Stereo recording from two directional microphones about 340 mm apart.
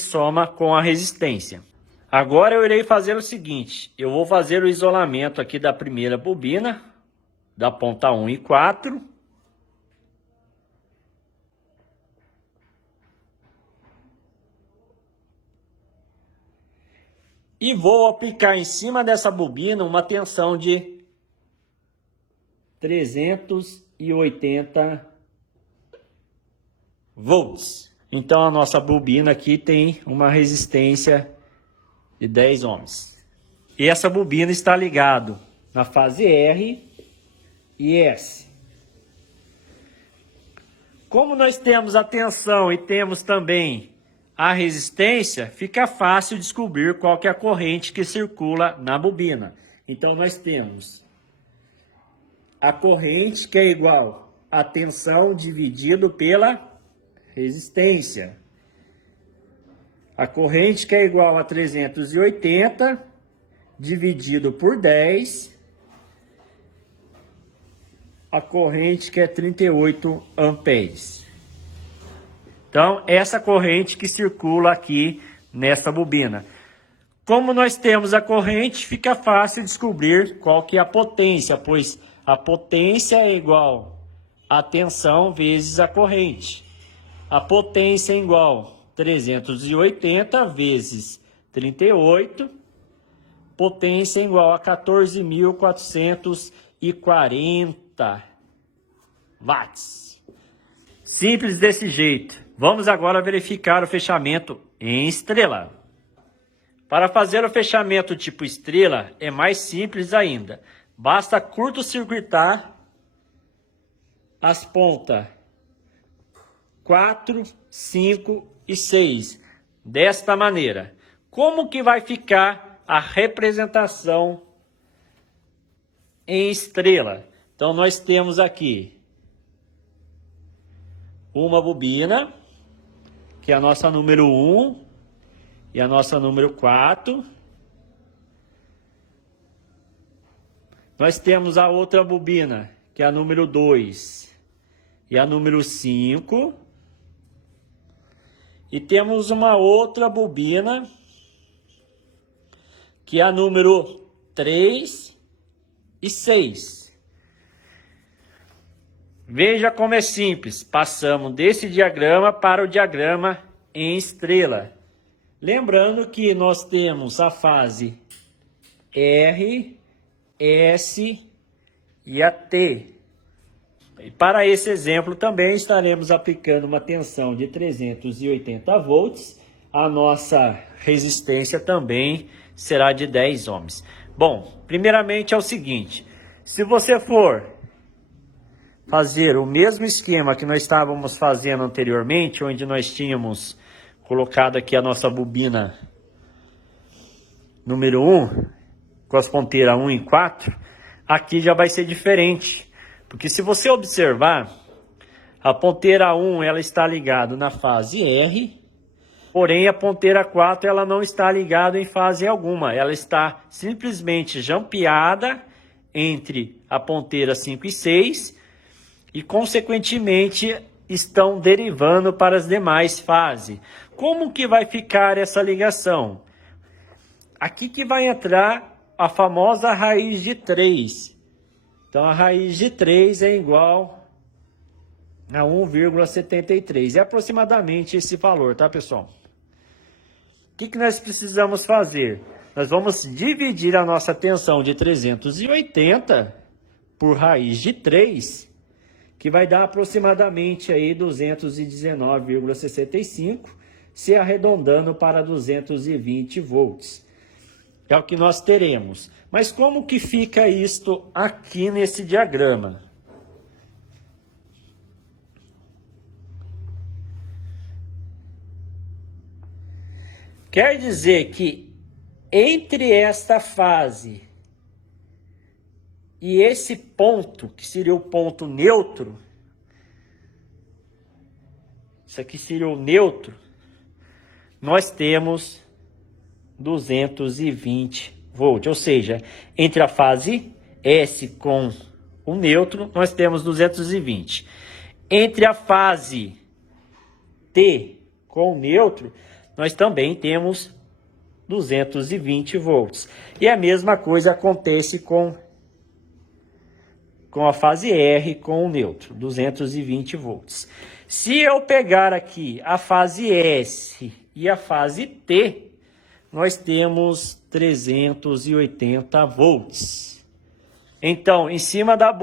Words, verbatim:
soma com a resistência. Agora eu irei fazer o seguinte, eu vou fazer o isolamento aqui da primeira bobina, da ponta um e quatro. E vou aplicar em cima dessa bobina uma tensão de trezentos e oitenta volts. Então a nossa bobina aqui tem uma resistência de dez ohms. E essa bobina está ligada na fase R e S. Como nós temos a tensão e temos também a resistência, fica fácil descobrir qual que é a corrente que circula na bobina. Então nós temos a corrente que é igual a tensão dividido pela resistência. A corrente que é igual a trezentos e oitenta dividido por dez. A corrente que é trinta e oito amperes. Então, essa corrente que circula aqui nessa bobina. Como nós temos a corrente, fica fácil descobrir qual que é a potência, pois a potência é igual a tensão vezes a corrente. A potência é igual a trezentos e oitenta vezes trinta e oito. Potência é igual a quatorze mil quatrocentos e quarenta watts. Simples desse jeito. Vamos agora verificar o fechamento em estrela. Para fazer o fechamento tipo estrela é mais simples ainda. Basta curto-circuitar as pontas quatro, cinco e seis. Desta maneira. Como que vai ficar a representação em estrela? Então nós temos aqui uma bobina, que é a nossa número um e a nossa número quatro. Nós temos a outra bobina, que é a número dois e a número cinco. E temos uma outra bobina, que é a número três e seis. Veja como é simples. Passamos desse diagrama para o diagrama em estrela. Lembrando que nós temos a fase R, S e a T. E para esse exemplo também estaremos aplicando uma tensão de trezentos e oitenta volts. A nossa resistência também será de dez ohms. Bom, primeiramente é o seguinte, se você for fazer o mesmo esquema que nós estávamos fazendo anteriormente, onde nós tínhamos colocado aqui a nossa bobina número um, com as ponteiras um e quatro, aqui já vai ser diferente. Porque se você observar, a ponteira um ela está ligada na fase R, porém a ponteira quatro ela não está ligada em fase alguma. Ela está simplesmente jampeada entre a ponteira cinco e seis e consequentemente estão derivando para as demais fases. Como que vai ficar essa ligação? Aqui que vai entrar a famosa raiz de três. Então, a raiz de três é igual a um vírgula setenta e três. É aproximadamente esse valor, tá, pessoal? O que, que nós precisamos fazer? Nós vamos dividir a nossa tensão de trezentos e oitenta por raiz de três, que vai dar aproximadamente aí duzentos e dezenove vírgula sessenta e cinco, se arredondando para duzentos e vinte volts. É o que nós teremos. Mas como que fica isto aqui nesse diagrama? Quer dizer que entre esta fase e esse ponto, que seria o ponto neutro, isso aqui seria o neutro, nós temos duzentos e vinte volts, ou seja, entre a fase S com o neutro, nós temos duzentos e vinte. Entre a fase T com o neutro, nós também temos duzentos e vinte volts. E a mesma coisa acontece com, com a fase R com o neutro, duzentos e vinte volts. Se eu pegar aqui a fase S e a fase T, nós temos trezentos e oitenta volts. Então, em cima da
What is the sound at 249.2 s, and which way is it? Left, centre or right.
A man's voice, right.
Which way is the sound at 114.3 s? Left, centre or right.
Right.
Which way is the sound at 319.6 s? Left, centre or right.
Right.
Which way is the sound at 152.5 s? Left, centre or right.
Centre.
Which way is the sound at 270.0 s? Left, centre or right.
Centre.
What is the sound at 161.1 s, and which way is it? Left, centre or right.
A man's voice, centre.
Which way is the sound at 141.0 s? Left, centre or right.
Right.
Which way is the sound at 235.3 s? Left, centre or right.
Right.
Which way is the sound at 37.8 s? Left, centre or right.
Left.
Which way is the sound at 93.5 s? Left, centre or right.
Centre.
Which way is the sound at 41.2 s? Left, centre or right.
Left.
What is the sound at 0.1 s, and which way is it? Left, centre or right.
Speech, centre.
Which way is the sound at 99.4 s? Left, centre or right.
Centre.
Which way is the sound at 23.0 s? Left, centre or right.
Right.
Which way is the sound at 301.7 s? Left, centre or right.
Centre.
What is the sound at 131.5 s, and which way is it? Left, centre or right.
A man's voice, centre.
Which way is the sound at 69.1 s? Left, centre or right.
Centre.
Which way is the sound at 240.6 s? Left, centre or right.
Centre.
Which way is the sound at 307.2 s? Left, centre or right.
Centre.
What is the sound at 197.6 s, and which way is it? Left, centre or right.
A man's voice, centre.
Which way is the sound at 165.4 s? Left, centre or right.
Right.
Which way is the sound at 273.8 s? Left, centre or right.
Centre.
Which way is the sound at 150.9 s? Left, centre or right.
Centre.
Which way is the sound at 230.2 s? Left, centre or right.
Centre.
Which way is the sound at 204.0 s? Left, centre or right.
Centre.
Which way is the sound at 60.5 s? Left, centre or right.
Centre.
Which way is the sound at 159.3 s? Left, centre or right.
Centre.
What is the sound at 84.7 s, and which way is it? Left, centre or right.
Speech, centre.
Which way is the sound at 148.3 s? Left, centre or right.
Centre.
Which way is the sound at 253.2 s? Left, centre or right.
Right.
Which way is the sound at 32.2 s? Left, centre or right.
Centre.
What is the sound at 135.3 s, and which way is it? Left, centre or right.
A man's voice, right.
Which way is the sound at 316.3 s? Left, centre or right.
Centre.